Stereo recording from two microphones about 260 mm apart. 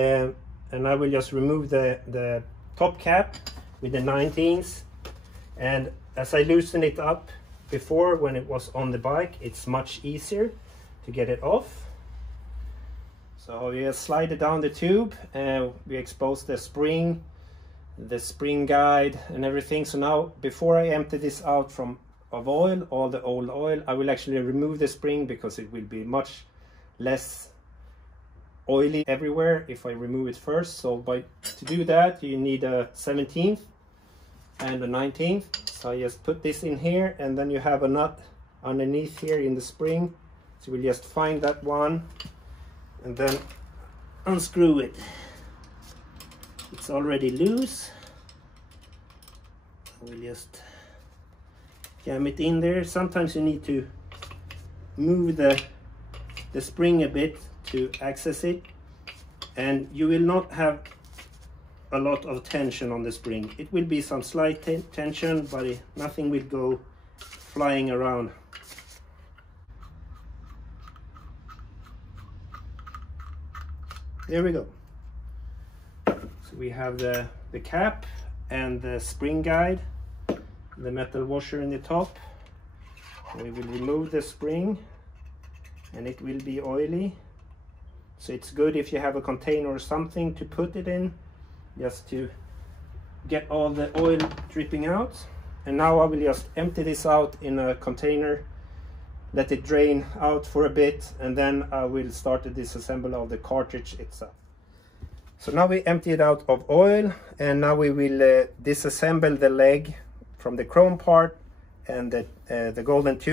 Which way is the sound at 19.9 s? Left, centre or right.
Centre.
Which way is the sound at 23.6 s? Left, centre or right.
Centre.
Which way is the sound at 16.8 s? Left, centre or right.
Centre.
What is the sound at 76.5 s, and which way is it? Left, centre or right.
Speech, centre.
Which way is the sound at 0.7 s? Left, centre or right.
Centre.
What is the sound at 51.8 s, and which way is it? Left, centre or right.
Speech, centre.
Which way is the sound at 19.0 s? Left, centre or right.
Centre.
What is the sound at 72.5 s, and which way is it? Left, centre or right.
Scissors, centre.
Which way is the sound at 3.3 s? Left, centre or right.
Centre.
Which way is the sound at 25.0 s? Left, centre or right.
Centre.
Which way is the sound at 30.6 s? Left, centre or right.
Centre.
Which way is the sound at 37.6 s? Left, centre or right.
Centre.